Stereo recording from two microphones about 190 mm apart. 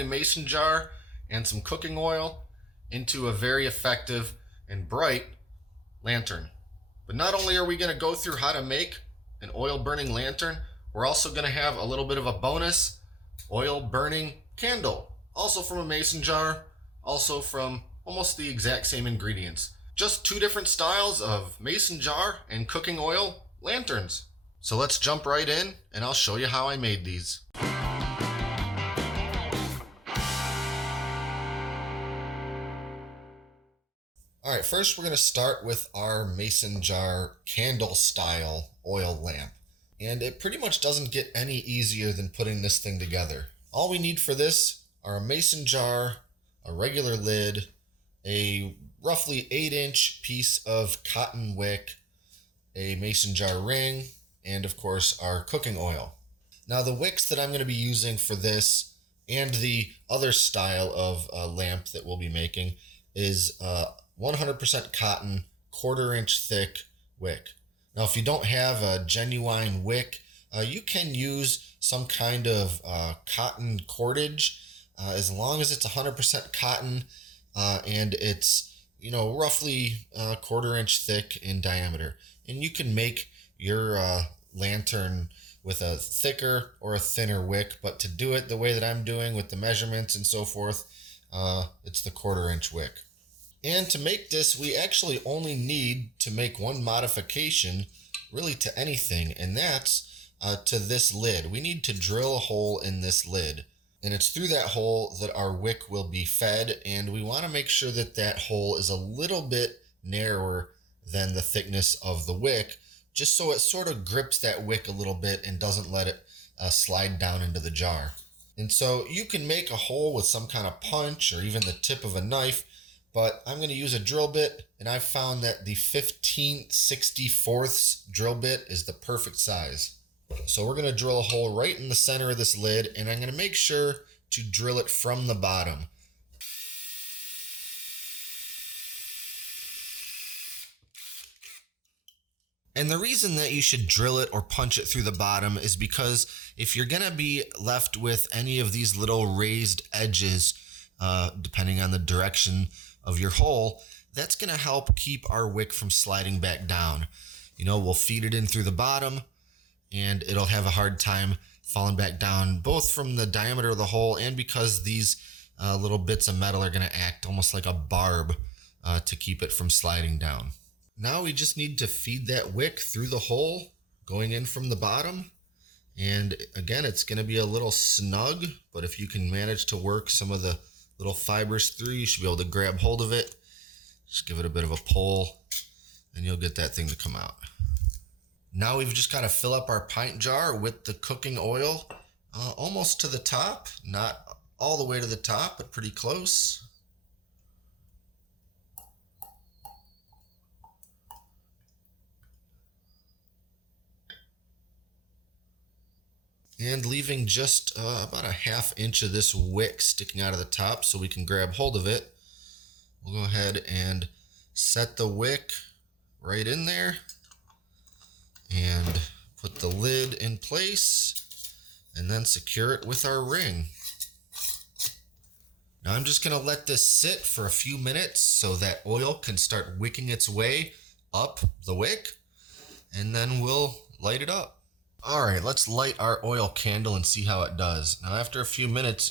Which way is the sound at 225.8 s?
45° right (ahead or behind).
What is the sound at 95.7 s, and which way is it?
Speech, 40° right (ahead or behind).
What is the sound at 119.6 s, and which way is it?
Speech, 35° right (ahead or behind).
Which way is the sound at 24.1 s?
5° right (ahead or behind).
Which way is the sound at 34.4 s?
40° right (ahead or behind).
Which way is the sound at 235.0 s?
20° right (ahead or behind).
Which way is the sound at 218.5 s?
50° right (ahead or behind).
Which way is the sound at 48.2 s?
40° right (ahead or behind).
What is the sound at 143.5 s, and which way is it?
Speech, 40° right (ahead or behind).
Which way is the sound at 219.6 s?
45° right (ahead or behind).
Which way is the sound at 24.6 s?
Centre (ahead or behind).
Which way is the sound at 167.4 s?
40° right (ahead or behind).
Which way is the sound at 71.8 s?
35° right (ahead or behind).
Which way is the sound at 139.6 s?
5° right (ahead or behind).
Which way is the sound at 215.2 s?
50° right (ahead or behind).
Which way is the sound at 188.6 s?
45° right (ahead or behind).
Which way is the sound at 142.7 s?
40° right (ahead or behind).